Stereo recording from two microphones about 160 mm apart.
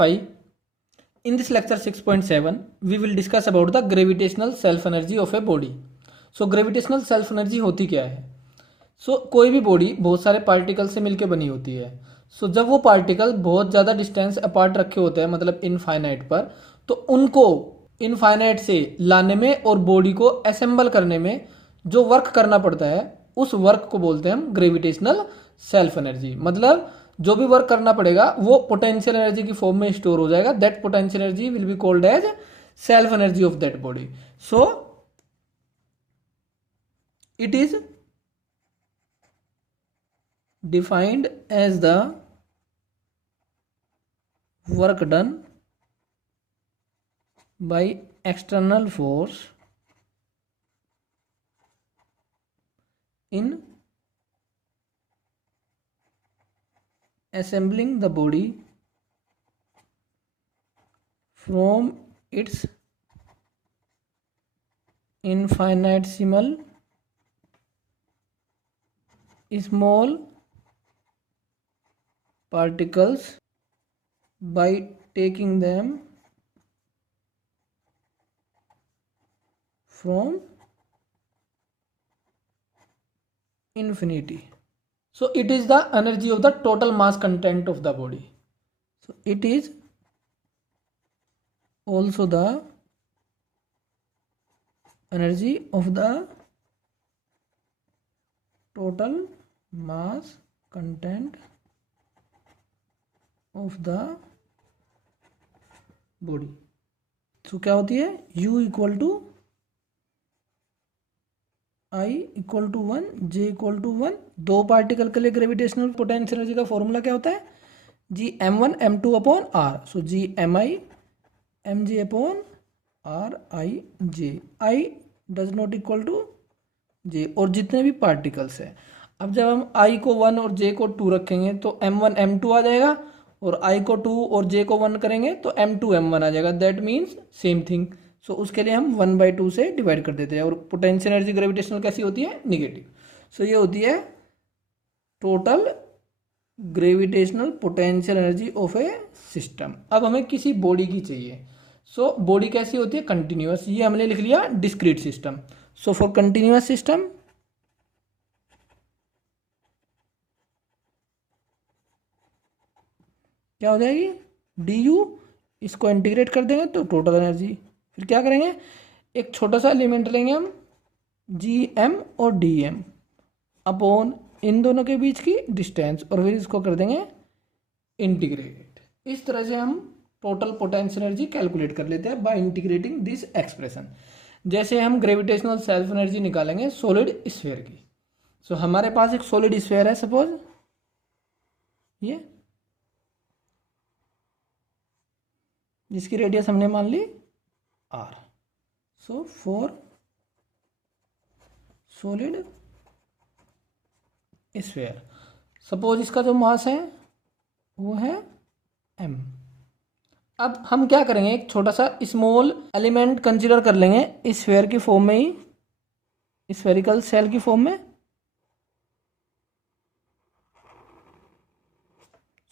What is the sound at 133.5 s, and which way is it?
Speech, 45° right (ahead or behind).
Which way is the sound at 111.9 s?
70° right (ahead or behind).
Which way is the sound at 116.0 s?
40° right (ahead or behind).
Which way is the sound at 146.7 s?
55° right (ahead or behind).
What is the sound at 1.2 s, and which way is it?
Speech, 45° right (ahead or behind).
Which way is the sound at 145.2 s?
60° right (ahead or behind).